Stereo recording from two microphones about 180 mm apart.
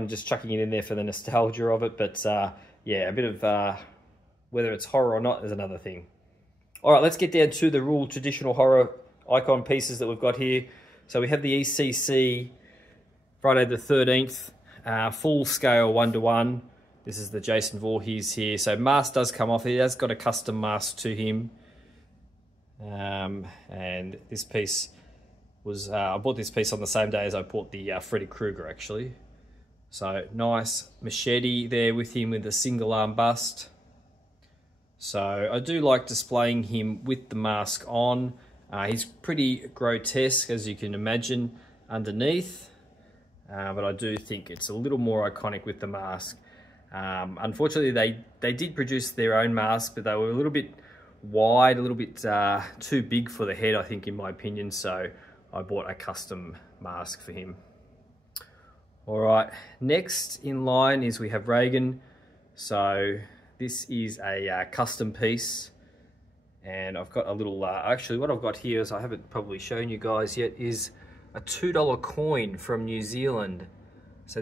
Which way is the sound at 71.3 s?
5° right (ahead or behind).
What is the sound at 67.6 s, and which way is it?
Speech, 5° left (ahead or behind).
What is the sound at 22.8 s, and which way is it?
Speech, centre (ahead or behind).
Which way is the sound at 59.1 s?
15° left (ahead or behind).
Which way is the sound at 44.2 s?
25° left (ahead or behind).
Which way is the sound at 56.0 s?
5° left (ahead or behind).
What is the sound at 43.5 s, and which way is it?
A man's voice, 10° left (ahead or behind).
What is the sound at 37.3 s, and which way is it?
Speech, centre (ahead or behind).